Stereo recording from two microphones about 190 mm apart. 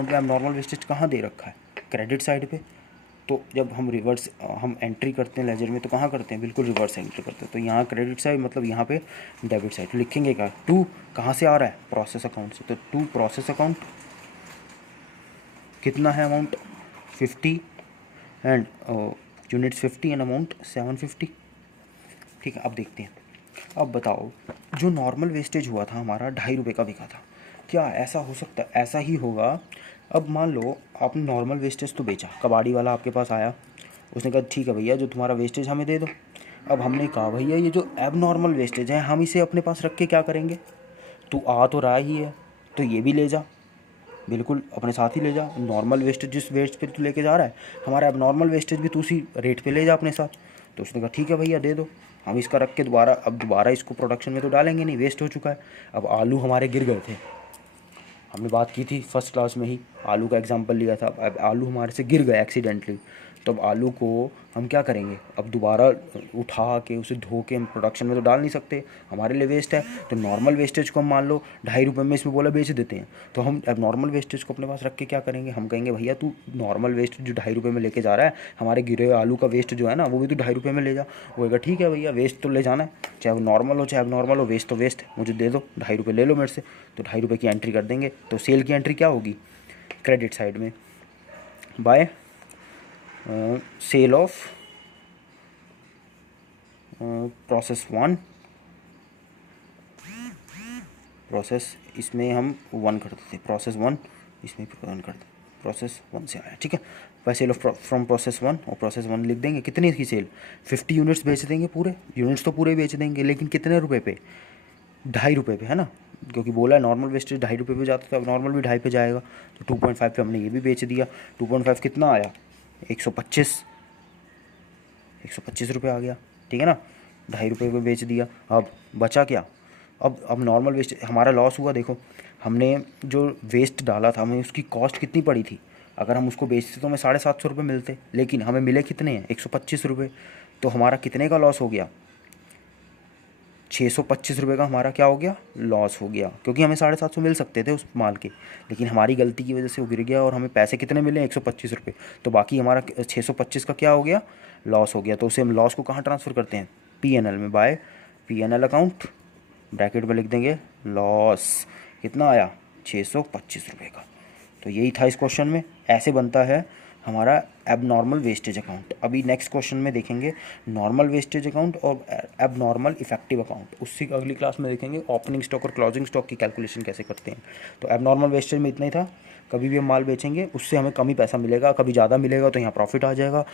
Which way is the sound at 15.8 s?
55° left (ahead or behind).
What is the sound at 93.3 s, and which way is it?
Speech, 60° left (ahead or behind).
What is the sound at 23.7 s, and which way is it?
Speech, 50° left (ahead or behind).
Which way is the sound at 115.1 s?
55° left (ahead or behind).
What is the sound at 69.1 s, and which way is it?
Speech, 50° left (ahead or behind).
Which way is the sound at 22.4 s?
45° left (ahead or behind).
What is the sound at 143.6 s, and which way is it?
Speech, 55° left (ahead or behind).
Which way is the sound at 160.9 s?
50° left (ahead or behind).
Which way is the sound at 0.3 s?
55° left (ahead or behind).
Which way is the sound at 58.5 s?
30° left (ahead or behind).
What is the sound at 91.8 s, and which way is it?
Speech, 65° left (ahead or behind).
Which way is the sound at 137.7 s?
55° left (ahead or behind).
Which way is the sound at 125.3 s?
50° left (ahead or behind).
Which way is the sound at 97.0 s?
55° left (ahead or behind).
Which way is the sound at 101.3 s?
55° left (ahead or behind).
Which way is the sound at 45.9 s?
45° left (ahead or behind).